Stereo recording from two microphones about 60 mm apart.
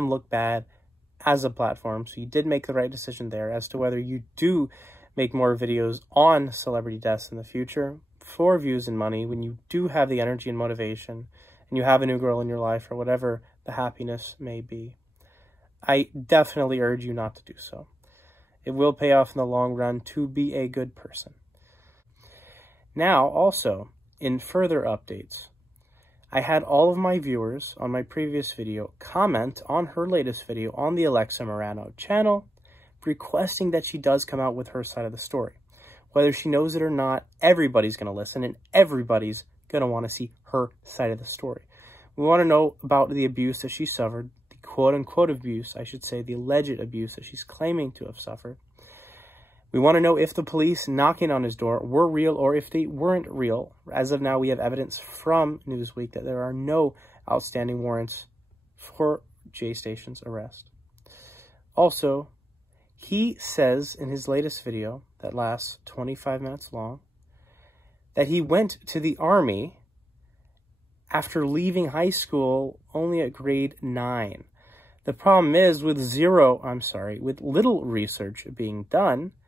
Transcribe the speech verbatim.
look bad as a platform. So you did make the right decision there. As to whether you do make more videos on celebrity deaths in the future for views and money, when you do have the energy and motivation and you have a new girl in your life or whatever the happiness may be, I definitely urge you not to do so. It will pay off in the long run to be a good person. Now, also, in further updates, I had all of my viewers on my previous video comment on her latest video on the Alexa Morano channel, requesting that she does come out with her side of the story. Whether she knows it or not, everybody's going to listen and everybody's going to want to see her side of the story. We want to know about the abuse that she suffered, the quote-unquote abuse, I should say the alleged abuse that she's claiming to have suffered. We want to know if the police knocking on his door were real or if they weren't real. As of now, we have evidence from Newsweek that there are no outstanding warrants for Jay Station's arrest. Also, he says in his latest video that lasts twenty-five minutes long that he went to the Army after leaving high school only at grade nine. The problem is with zero, I'm sorry, with little research being done,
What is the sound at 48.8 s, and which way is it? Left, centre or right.
Gasp, right.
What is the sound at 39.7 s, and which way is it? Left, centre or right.
Speech, right.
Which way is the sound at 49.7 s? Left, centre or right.
Right.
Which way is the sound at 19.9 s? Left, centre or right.
Right.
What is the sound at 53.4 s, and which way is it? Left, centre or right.
Speech, right.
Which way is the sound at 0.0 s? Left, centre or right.
Right.